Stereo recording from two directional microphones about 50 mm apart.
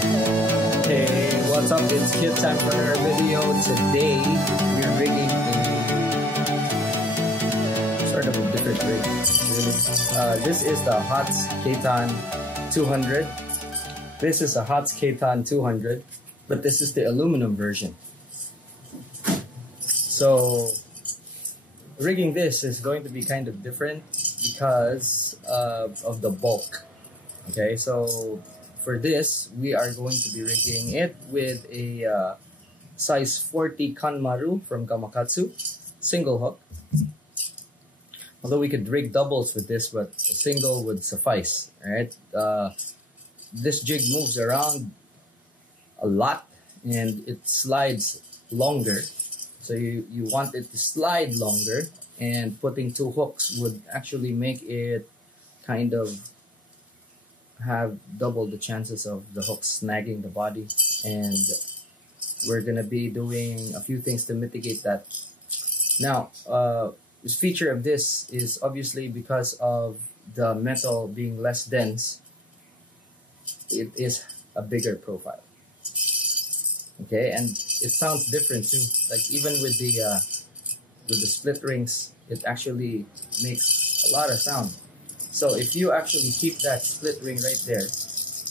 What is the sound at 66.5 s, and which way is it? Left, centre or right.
Speech, right.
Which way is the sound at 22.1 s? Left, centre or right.
Right.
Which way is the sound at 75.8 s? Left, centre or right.
Right.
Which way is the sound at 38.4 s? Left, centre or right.
Right.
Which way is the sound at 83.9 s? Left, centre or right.
Right.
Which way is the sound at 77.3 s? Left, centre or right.
Right.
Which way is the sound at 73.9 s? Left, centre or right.
Right.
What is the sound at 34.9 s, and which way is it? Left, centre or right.
Speech, right.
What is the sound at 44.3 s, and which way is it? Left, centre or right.
Speech, right.